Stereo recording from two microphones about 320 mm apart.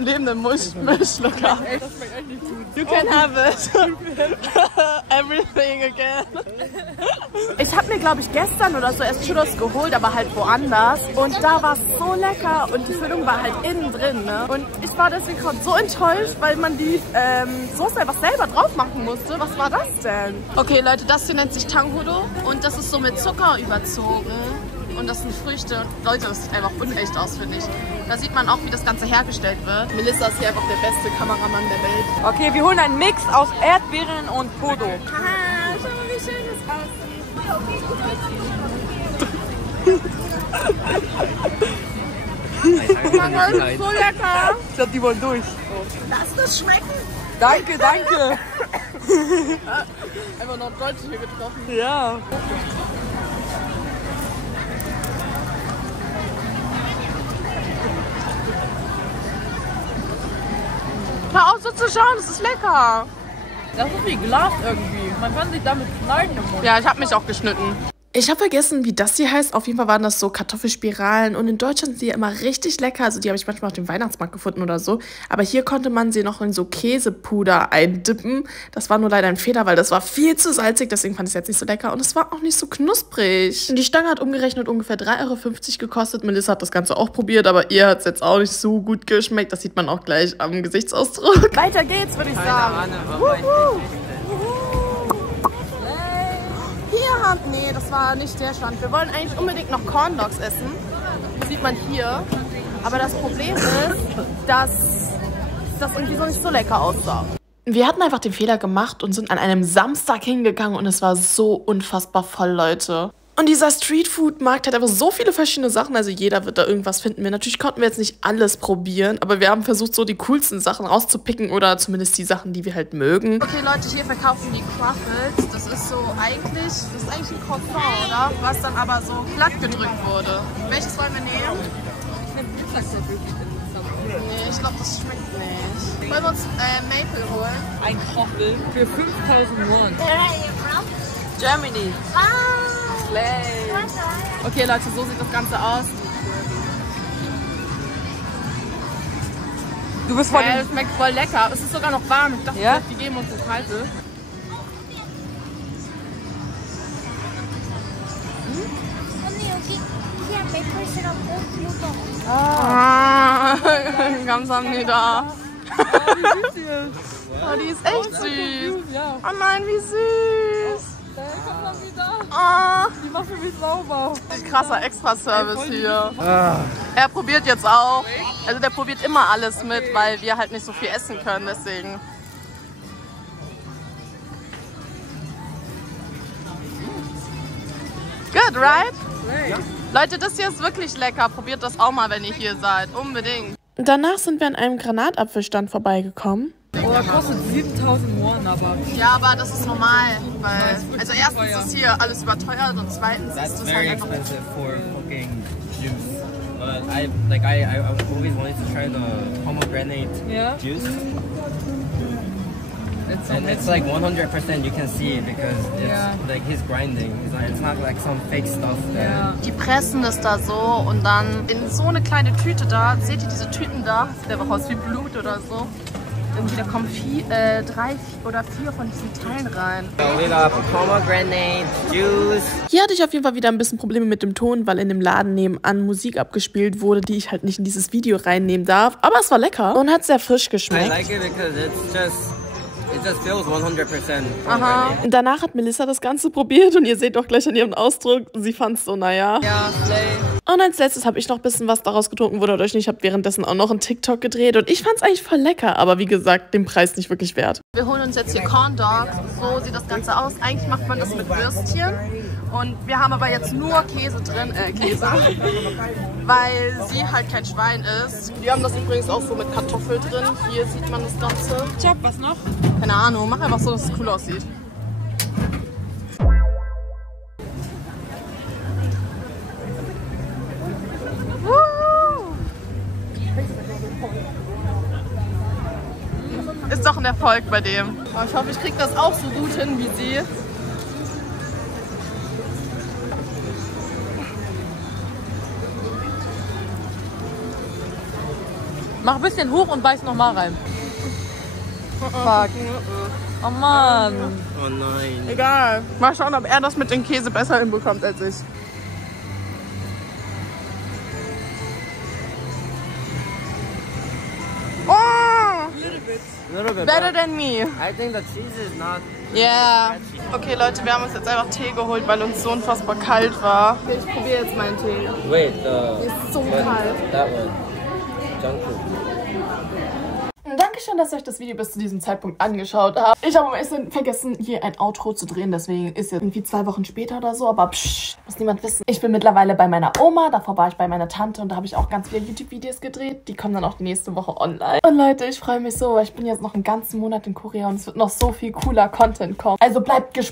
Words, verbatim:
Leben, dann muss ich look up. You can have it. Everything again. Ich habe mir, glaube ich, gestern oder so erst Churros geholt, aber halt woanders. Und da war es so lecker und die Füllung war halt innen drin. Ne? Und ich war deswegen gerade so enttäuscht, weil man die ähm, Soße einfach selber drauf machen musste. Was war das denn? Okay, Leute, das hier nennt sich Tanghudo und das ist so mit Zucker überzogen. Und das sind Früchte. Leute, das sieht einfach unecht aus, finde ich. Da sieht man auch, wie das Ganze hergestellt wird. Melissa ist hier einfach der beste Kameramann der Welt. Okay, wir holen einen Mix aus Erdbeeren und Podo. Haha, schau mal, wie schön das aussieht. Oh mein Gott, das ist so lecker. Ich glaube, die wollen durch. Lass das schmecken. Danke, danke. Einfach noch Deutsch hier getroffen. Ja. Hör auf so zu schauen, das ist lecker. Das ist wie Glas irgendwie. Man kann sich damit schneiden im Mund. Ja, ich habe mich auch geschnitten. Ich habe vergessen, wie das hier heißt. Auf jeden Fall waren das so Kartoffelspiralen. Und in Deutschland sind die ja immer richtig lecker. Also die habe ich manchmal auf dem Weihnachtsmarkt gefunden oder so. Aber hier konnte man sie noch in so Käsepuder eindippen. Das war nur leider ein Fehler, weil das war viel zu salzig. Deswegen fand ich es jetzt nicht so lecker. Und es war auch nicht so knusprig. Und die Stange hat umgerechnet ungefähr drei Euro fünfzig gekostet. Melissa hat das Ganze auch probiert. Aber ihr hat es jetzt auch nicht so gut geschmeckt. Das sieht man auch gleich am Gesichtsausdruck. Weiter geht's, würde ich sagen. Hier haben... Nee, das war nicht der Stand. Wir wollen eigentlich unbedingt noch Corn Dogs essen. Das sieht man hier. Aber das Problem ist, dass das irgendwie so nicht so lecker aussah. Wir hatten einfach den Fehler gemacht und sind an einem Samstag hingegangen und es war so unfassbar voll, Leute. Und dieser Streetfood-Markt hat einfach so viele verschiedene Sachen, also jeder wird da irgendwas finden. Wir natürlich konnten wir jetzt nicht alles probieren, aber wir haben versucht, so die coolsten Sachen rauszupicken oder zumindest die Sachen, die wir halt mögen. Okay, Leute, hier verkaufen die Cruffles. Das ist so eigentlich, das ist eigentlich ein Croissant, oder? Was dann aber so glatt gedrückt wurde. Welches wollen wir nehmen? Nee, ich glaube, das schmeckt nicht. Wollen wir uns äh, Maple holen? Ein Croffel für fünftausend Won. Germany. Okay, Leute, so sieht das Ganze aus. Du bist voll... Ja, das schmeckt voll lecker. Es ist sogar noch warm. Ich dachte, ja? Die geben uns das kalte. Ah, 감사합니다. Oh, wie süß die ist. Oh, die ist echt süß. Oh nein, wie süß. Oh. Die machen mich sauber. Krasser Extra-Service hier. Ah. Er probiert jetzt auch. Also der probiert immer alles mit, weil wir halt nicht so viel essen können, deswegen. Good, right? Ja. Leute, das hier ist wirklich lecker. Probiert das auch mal, wenn ihr hier seid. Unbedingt. Danach sind wir an einem Granatapfelstand vorbeigekommen. Oh, das kostet siebentausend Won, aber... Ja, aber das ist normal, weil... Also erstens ist es hier alles überteuert und zweitens ist es halt einfach... That's very expensive for cooking juice. But I, like, I, I always wanted to try the pomegranate yeah. juice. It's and it's like one hundred percent you can see it because it's yeah. like he's grinding. It's, like, it's not like some fake stuff. Yeah. Die pressen das da so und dann in so eine kleine Tüte da. Seht ihr diese Tüten da? Das sieht einfach aus wie Blut oder so. Irgendwie da kommen vier, äh, drei vier oder vier von diesen Teilen rein. We got pomegranate juice. Hier hatte ich auf jeden Fall wieder ein bisschen Probleme mit dem Ton, weil in dem Laden nebenan Musik abgespielt wurde, die ich halt nicht in dieses Video reinnehmen darf. Aber es war lecker und hat sehr frisch geschmeckt. I like it because it's just It just feels one hundred percent. Aha. Danach hat Melissa das Ganze probiert und ihr seht doch gleich an ihrem Ausdruck, sie fand es so, naja. Ja, slay. Und als letztes habe ich noch ein bisschen was daraus getrunken, wundert euch nicht, ich habe währenddessen auch noch einen TikTok gedreht und ich fand es eigentlich voll lecker, aber wie gesagt, den Preis nicht wirklich wert. Wir holen uns jetzt hier Corn Dogs, so sieht das Ganze aus. Eigentlich macht man das mit Würstchen und wir haben aber jetzt nur Käse drin, äh, Käse, weil sie halt kein Schwein ist. Wir haben das übrigens auch so mit Kartoffel drin, hier sieht man das Ganze. Job, was noch? Keine Ahnung, mach einfach so, dass es cool aussieht. Ist doch ein Erfolg bei dem. Aber ich hoffe, ich kriege das auch so gut hin wie sie. Mach ein bisschen hoch und beiß nochmal rein. Fuck. Oh Mann. Oh nein. Egal. Mal schauen, ob er das mit dem Käse besser hinbekommt als ich. Oh! Little bit. Better than me. I think the cheese is not. Yeah. Okay, Leute, wir haben uns jetzt einfach Tee geholt, weil uns so unfassbar kalt war. Okay, ich probiere jetzt meinen Tee. Wait, the. Ist so kalt. That one. Junk food. Dankeschön, dass ihr euch das Video bis zu diesem Zeitpunkt angeschaut habt. Ich habe am Essen vergessen, hier ein Outro zu drehen, deswegen ist jetzt irgendwie zwei Wochen später oder so, aber psch, muss niemand wissen. Ich bin mittlerweile bei meiner Oma, davor war ich bei meiner Tante und da habe ich auch ganz viele YouTube-Videos gedreht. Die kommen dann auch die nächste Woche online. Und Leute, ich freue mich so, weil ich bin jetzt noch einen ganzen Monat in Korea und es wird noch so viel cooler Content kommen. Also bleibt gespannt.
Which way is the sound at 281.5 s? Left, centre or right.
Centre.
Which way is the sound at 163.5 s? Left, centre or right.
Centre.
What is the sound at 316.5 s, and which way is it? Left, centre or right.
Speech, centre.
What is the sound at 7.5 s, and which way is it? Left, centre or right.
A woman's voice, centre.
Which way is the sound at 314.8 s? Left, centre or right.
Centre.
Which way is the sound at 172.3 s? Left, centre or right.
Centre.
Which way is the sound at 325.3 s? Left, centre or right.
Centre.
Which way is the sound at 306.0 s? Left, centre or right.
Centre.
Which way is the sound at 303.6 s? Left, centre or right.
Centre.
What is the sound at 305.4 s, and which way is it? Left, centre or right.
Speech, centre.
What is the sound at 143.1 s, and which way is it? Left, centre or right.
Speech, centre.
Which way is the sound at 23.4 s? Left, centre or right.
Centre.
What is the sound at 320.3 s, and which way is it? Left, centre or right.
Speech, centre.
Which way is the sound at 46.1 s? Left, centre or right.
Right.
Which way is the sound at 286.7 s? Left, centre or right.
Centre.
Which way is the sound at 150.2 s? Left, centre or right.
Centre.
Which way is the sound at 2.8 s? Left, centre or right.
Centre.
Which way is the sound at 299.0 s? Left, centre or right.
Centre.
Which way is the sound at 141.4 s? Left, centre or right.
Centre.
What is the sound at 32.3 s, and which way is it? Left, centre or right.
Speech, centre.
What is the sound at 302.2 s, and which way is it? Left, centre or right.
Speech, centre.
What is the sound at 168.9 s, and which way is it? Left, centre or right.
A woman's voice, centre.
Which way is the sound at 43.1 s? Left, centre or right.
Centre.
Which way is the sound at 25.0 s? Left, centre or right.
Centre.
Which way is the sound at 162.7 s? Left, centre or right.
Centre.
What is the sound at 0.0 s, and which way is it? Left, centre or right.
A woman's voice, centre.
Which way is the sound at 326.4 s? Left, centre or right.
Centre.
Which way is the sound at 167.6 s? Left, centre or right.
Centre.